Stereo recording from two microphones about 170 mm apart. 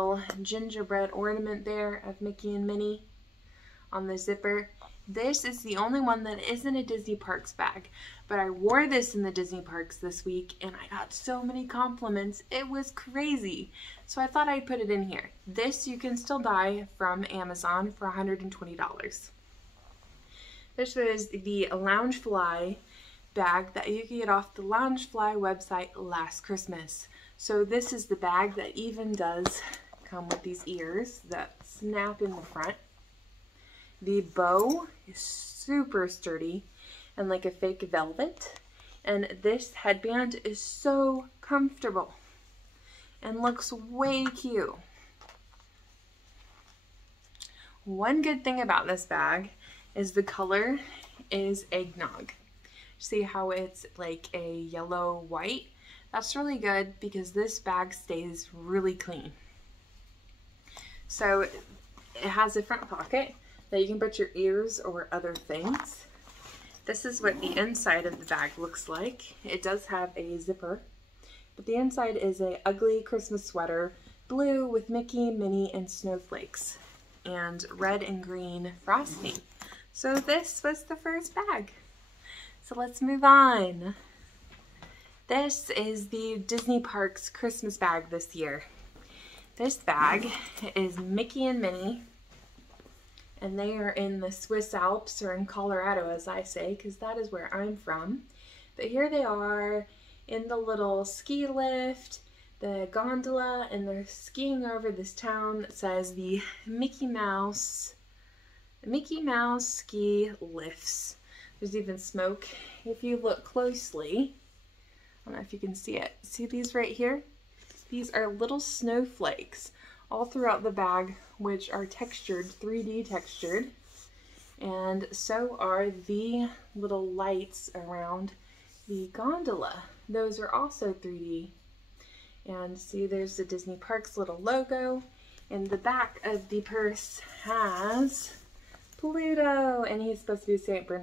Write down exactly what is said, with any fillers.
gingerbread ornament there of Mickey and Minnie on the zipper. This is the only one that isn't a Disney Parks bag, but I wore this in the Disney Parks this week and I got so many compliments. It was crazy. So I thought I'd put it in here. This you can still buy from Amazon for one hundred twenty dollars. This was the Loungefly bag that you can get off the Loungefly website last Christmas. So this is the bag that even does come with these ears that snap in the front. The bow is super sturdy and like a fake velvet. And this headband is so comfortable and looks way cute. One good thing about this bag is the color is eggnog. See how it's like a yellow white? That's really good because this bag stays really clean. So it has a front pocket that you can put your ears or other things. This is what the inside of the bag looks like. It does have a zipper, but the inside is a ugly Christmas sweater, blue with Mickey, Minnie, and snowflakes, and red and green frosting. So this was the first bag. So let's move on. This is the Disney Parks Christmas bag this year. This bag is Mickey and Minnie, and they are in the Swiss Alps, or in Colorado as I say, because that is where I'm from. But here they are in the little ski lift, the gondola, and they're skiing over this town that says the Mickey Mouse, Mickey Mouse ski lifts. There's even smoke. If you look closely, I don't know if you can see it. See these right here? These are little snowflakes all throughout the bag, which are textured, three D textured. And so are the little lights around the gondola. Those are also three D. And see, there's the Disney Parks little logo. And the back of the purse has Pluto, and he's supposed to be Saint Bernard.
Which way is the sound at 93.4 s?
5° left (ahead or behind).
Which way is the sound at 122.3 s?
5° right (ahead or behind).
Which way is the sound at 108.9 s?
Centre (ahead or behind).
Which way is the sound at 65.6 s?
20° right (ahead or behind).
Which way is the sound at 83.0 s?
10° right (ahead or behind).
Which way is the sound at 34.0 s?
15° right (ahead or behind).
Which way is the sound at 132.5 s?
10° left (ahead or behind).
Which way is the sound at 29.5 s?
25° right (ahead or behind).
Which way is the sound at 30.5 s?
10° right (ahead or behind).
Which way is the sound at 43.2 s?
5° right (ahead or behind).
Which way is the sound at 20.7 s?
5° left (ahead or behind).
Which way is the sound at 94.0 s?
5° left (ahead or behind).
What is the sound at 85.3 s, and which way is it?
Speech, 5° right (ahead or behind).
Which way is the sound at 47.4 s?
10° right (ahead or behind).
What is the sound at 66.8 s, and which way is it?
A woman's voice, 10° right (ahead or behind).